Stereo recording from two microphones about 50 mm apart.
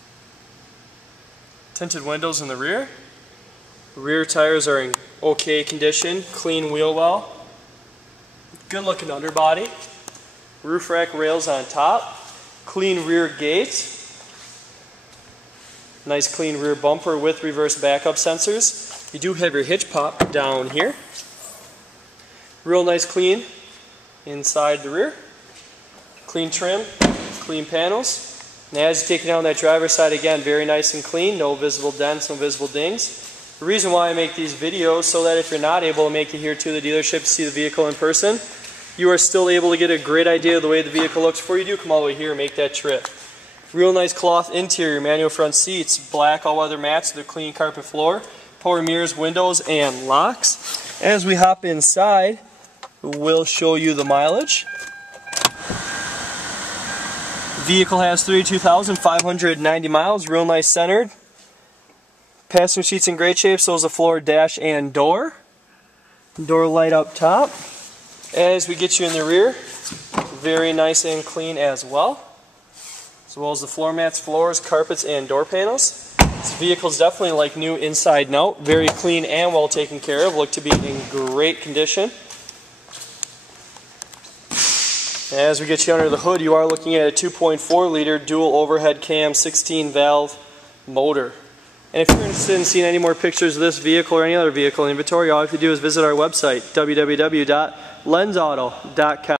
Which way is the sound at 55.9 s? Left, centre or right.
Right.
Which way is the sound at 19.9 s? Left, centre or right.
Centre.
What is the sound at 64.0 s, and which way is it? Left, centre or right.
Speech, centre.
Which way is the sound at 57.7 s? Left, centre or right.
Centre.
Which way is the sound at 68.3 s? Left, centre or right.
Right.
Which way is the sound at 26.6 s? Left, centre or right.
Centre.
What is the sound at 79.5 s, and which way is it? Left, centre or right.
Speech, centre.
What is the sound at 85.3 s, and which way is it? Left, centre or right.
Speech, centre.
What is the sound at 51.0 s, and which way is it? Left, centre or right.
Speech, right.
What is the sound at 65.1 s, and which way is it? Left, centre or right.
Speech, right.